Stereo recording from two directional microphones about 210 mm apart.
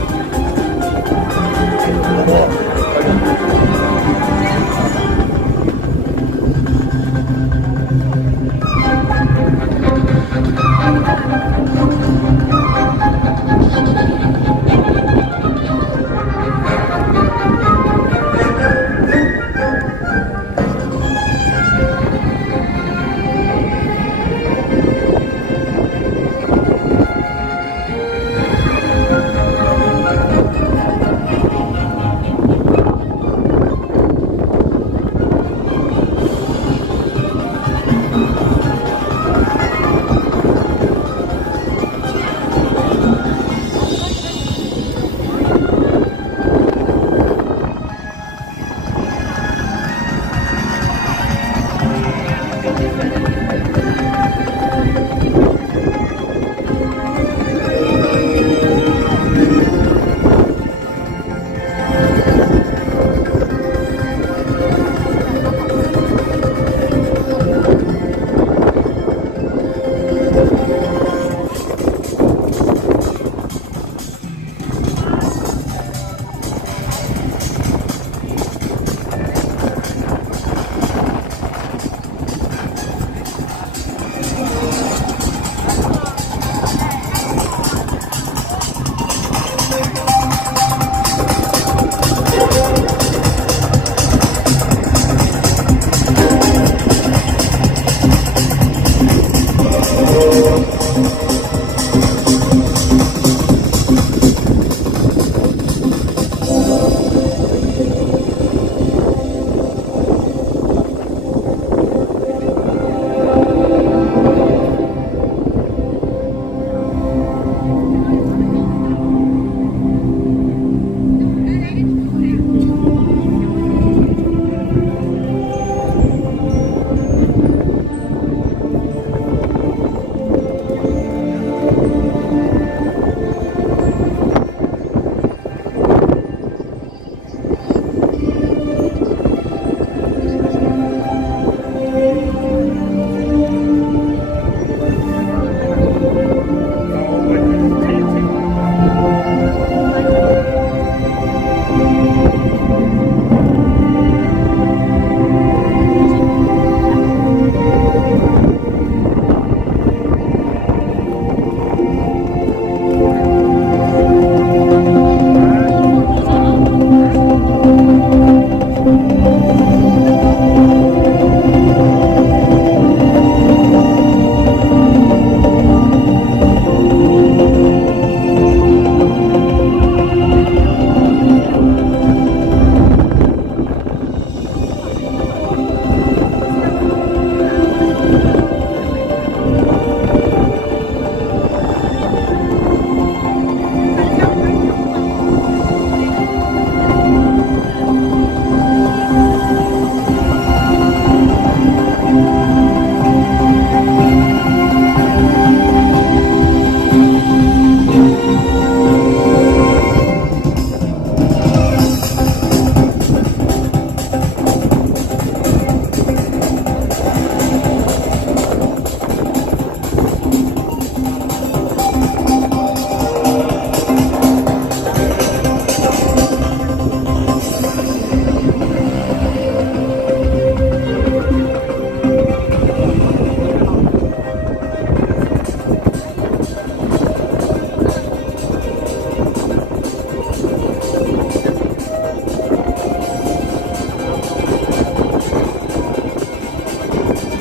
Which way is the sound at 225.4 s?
30° right (ahead or behind).